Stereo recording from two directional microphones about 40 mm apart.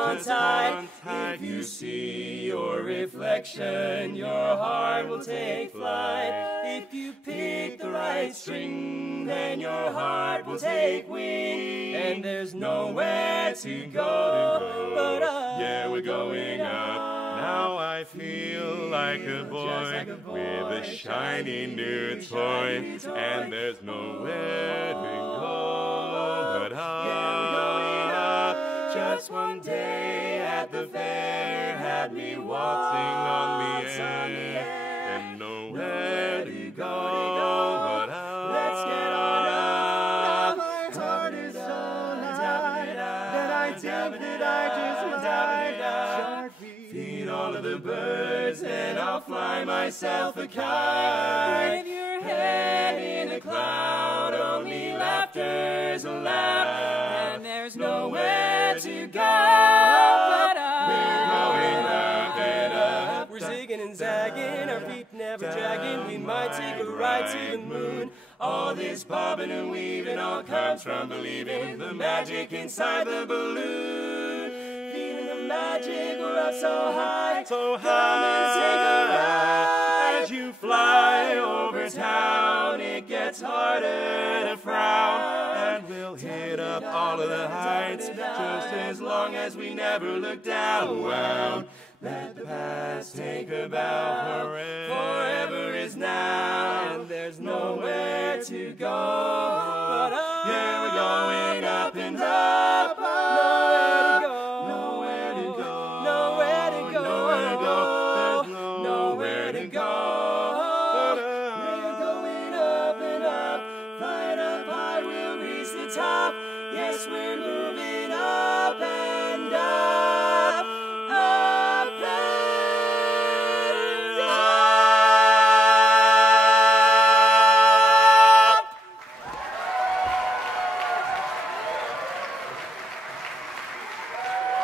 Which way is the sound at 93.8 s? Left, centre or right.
Centre.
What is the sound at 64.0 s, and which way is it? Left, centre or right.
Music, centre.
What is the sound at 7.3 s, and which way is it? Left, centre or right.
Music, centre.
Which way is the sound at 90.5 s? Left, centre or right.
Centre.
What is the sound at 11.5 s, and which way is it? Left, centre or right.
Mantra, centre.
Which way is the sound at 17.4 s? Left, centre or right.
Right.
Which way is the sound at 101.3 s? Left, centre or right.
Centre.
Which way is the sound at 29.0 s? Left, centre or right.
Right.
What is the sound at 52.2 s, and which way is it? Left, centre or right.
Music, right.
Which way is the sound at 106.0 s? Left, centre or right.
Centre.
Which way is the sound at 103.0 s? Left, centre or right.
Left.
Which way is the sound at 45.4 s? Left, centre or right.
Centre.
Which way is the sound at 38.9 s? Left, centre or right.
Centre.